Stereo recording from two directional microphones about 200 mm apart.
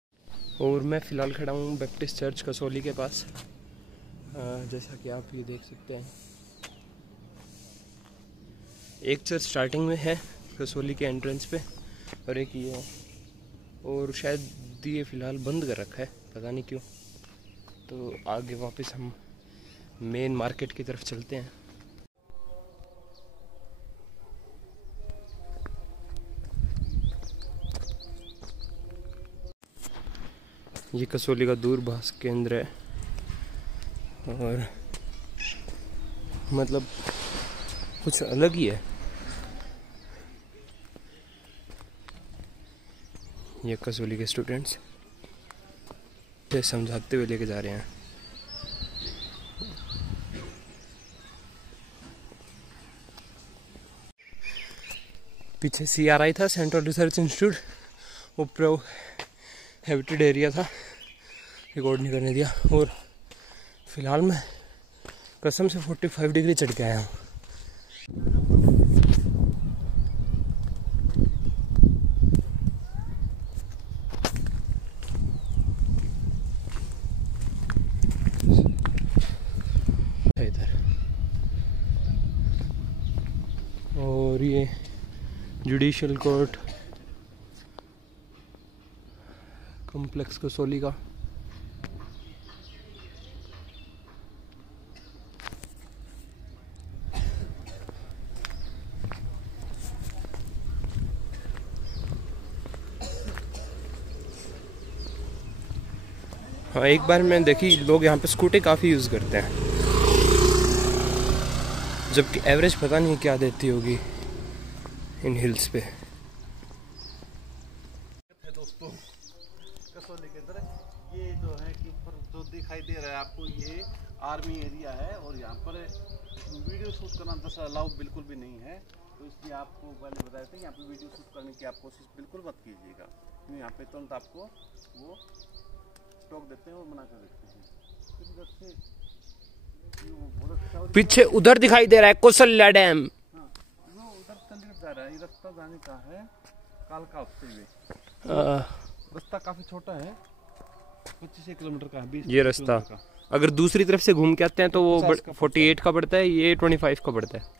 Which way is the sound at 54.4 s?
Centre (ahead or behind).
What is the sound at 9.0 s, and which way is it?
Speech, 5° left (ahead or behind).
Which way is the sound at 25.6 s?
Centre (ahead or behind).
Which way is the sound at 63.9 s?
10° right (ahead or behind).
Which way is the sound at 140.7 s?
5° left (ahead or behind).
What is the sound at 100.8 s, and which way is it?
Boat, 10° right (ahead or behind).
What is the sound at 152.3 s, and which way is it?
A man's voice, centre (ahead or behind).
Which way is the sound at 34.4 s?
10° left (ahead or behind).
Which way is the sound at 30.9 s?
5° right (ahead or behind).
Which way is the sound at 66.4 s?
20° right (ahead or behind).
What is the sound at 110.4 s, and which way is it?
Vehicle, 20° right (ahead or behind).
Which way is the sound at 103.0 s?
50° right (ahead or behind).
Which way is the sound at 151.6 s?
40° right (ahead or behind).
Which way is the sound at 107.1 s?
5° right (ahead or behind).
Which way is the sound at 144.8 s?
10° right (ahead or behind).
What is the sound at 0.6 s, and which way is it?
Speech, centre (ahead or behind).